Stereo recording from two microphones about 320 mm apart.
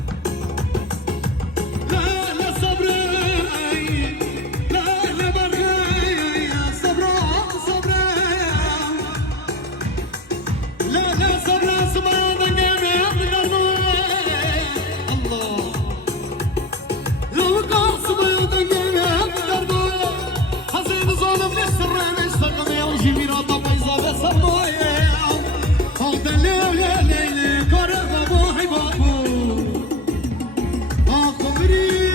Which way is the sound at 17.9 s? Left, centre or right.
Left.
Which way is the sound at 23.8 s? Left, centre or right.
Left.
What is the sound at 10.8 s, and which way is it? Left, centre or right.
Music, left.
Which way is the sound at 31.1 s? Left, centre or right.
Left.